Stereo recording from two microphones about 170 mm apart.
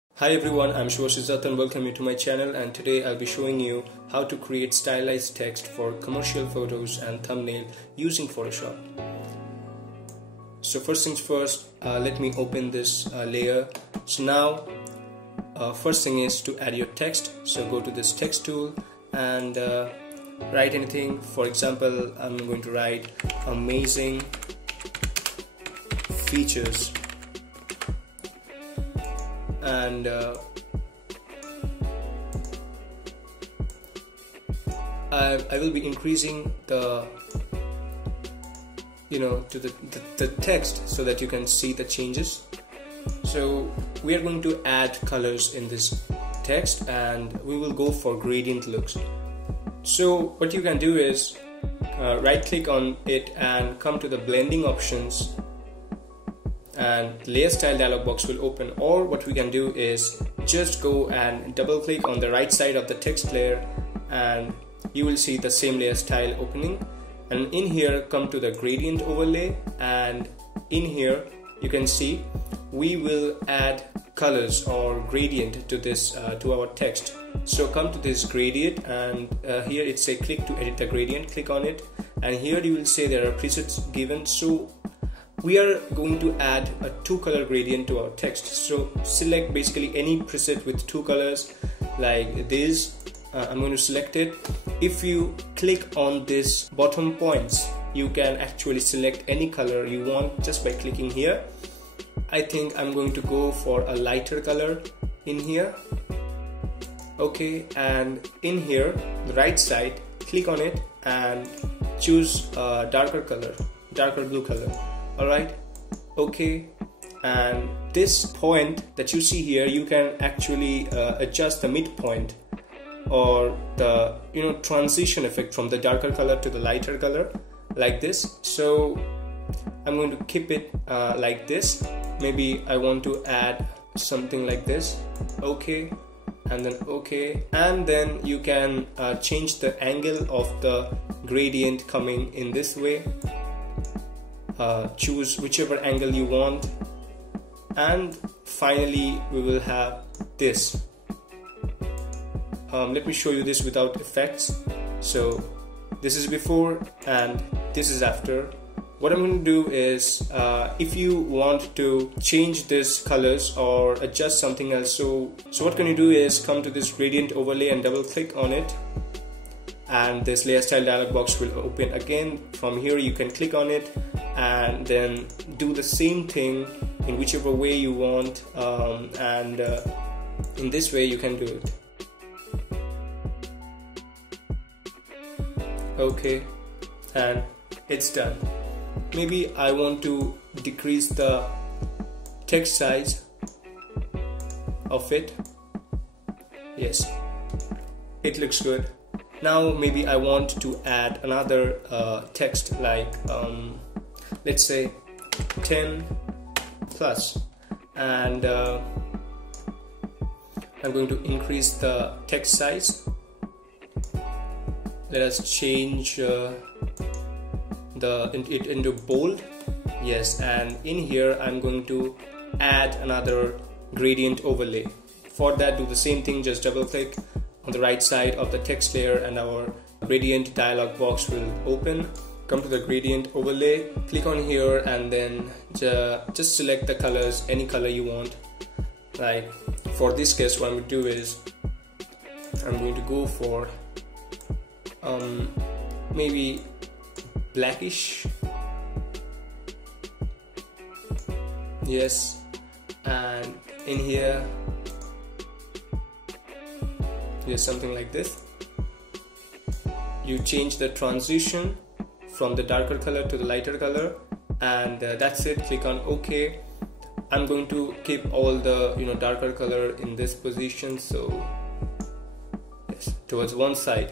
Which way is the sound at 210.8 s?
50° right (ahead or behind).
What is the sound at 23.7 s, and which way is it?
Speech, 50° right (ahead or behind).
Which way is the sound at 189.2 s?
45° right (ahead or behind).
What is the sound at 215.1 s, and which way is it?
Speech, 50° right (ahead or behind).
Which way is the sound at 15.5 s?
45° right (ahead or behind).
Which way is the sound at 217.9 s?
50° right (ahead or behind).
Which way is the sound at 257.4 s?
50° right (ahead or behind).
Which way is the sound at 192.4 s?
45° right (ahead or behind).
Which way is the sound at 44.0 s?
45° right (ahead or behind).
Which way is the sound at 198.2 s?
50° right (ahead or behind).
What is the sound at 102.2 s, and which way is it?
Speech, 45° right (ahead or behind).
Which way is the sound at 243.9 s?
Centre (ahead or behind).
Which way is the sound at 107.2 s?
50° right (ahead or behind).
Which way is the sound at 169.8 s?
45° right (ahead or behind).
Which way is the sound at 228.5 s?
45° right (ahead or behind).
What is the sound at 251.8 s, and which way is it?
Speech, 45° right (ahead or behind).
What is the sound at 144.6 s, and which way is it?
Speech, 45° right (ahead or behind).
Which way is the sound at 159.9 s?
45° right (ahead or behind).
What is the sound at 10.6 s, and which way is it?
A man's voice, 45° right (ahead or behind).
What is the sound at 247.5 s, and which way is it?
Speech, 50° right (ahead or behind).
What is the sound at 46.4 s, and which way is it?
Speech, 45° right (ahead or behind).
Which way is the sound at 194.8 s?
45° right (ahead or behind).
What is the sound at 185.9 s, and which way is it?
Speech, 50° right (ahead or behind).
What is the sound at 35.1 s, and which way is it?
Speech, 45° right (ahead or behind).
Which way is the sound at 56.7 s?
45° right (ahead or behind).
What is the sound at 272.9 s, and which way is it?
Speech, 45° right (ahead or behind).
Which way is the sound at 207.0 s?
50° right (ahead or behind).